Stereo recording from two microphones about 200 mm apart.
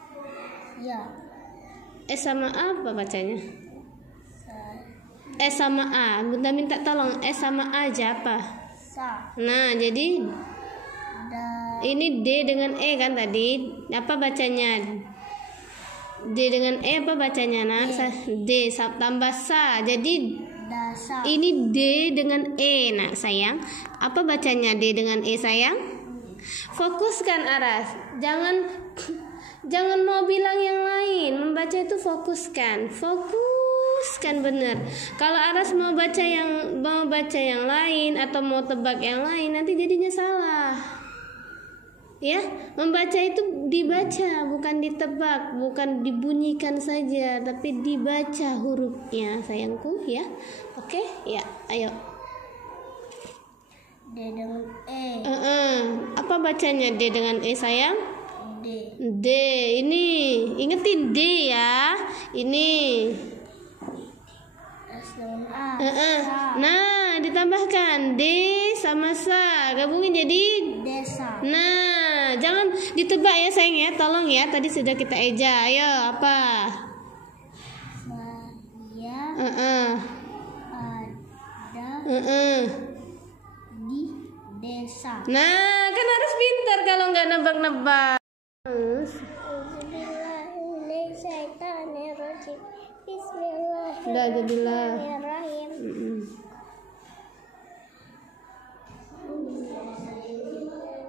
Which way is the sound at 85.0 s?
30° left (ahead or behind).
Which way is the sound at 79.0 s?
30° left (ahead or behind).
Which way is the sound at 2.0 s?
35° left (ahead or behind).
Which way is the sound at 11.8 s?
35° left (ahead or behind).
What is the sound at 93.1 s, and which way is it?
Child singing, 30° left (ahead or behind).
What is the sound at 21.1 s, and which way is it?
A woman's voice, 40° left (ahead or behind).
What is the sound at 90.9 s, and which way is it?
Child singing, 30° left (ahead or behind).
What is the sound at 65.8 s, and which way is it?
A woman's voice, 35° left (ahead or behind).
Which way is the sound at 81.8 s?
30° left (ahead or behind).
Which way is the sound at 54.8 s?
50° left (ahead or behind).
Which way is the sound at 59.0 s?
35° left (ahead or behind).